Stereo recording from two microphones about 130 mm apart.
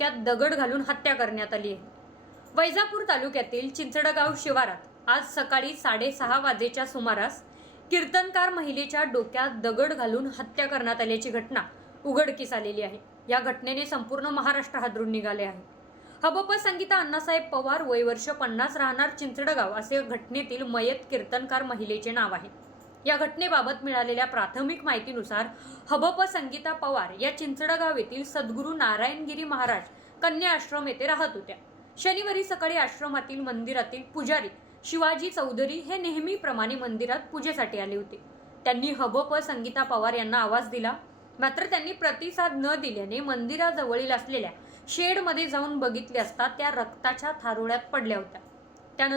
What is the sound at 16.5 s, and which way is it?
A woman's voice, 25° left (ahead or behind).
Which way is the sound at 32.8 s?
20° left (ahead or behind).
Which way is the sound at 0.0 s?
25° left (ahead or behind).